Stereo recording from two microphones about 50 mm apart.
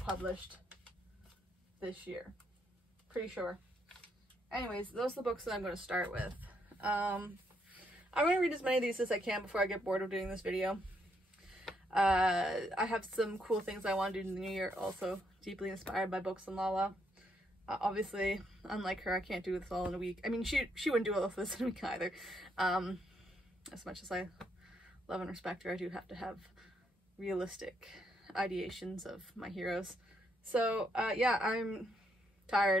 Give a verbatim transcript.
published this year. Pretty sure. Anyways, those are the books that I'm going to start with. Um, I'm going to read as many of these as I can before I get bored of doing this video. Uh, I have some cool things I want to do in the new year, also deeply inspired by books on Lala. Uh, obviously, unlike her, I can't do this all in a week. I mean, she she wouldn't do all of this in a week either. Um, as much as I love and respect her, I do have to have realistic ideations of my heroes. So, uh, yeah, I'm tired.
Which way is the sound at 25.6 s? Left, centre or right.
Centre.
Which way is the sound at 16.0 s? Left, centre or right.
Centre.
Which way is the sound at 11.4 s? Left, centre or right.
Centre.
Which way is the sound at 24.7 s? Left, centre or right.
Centre.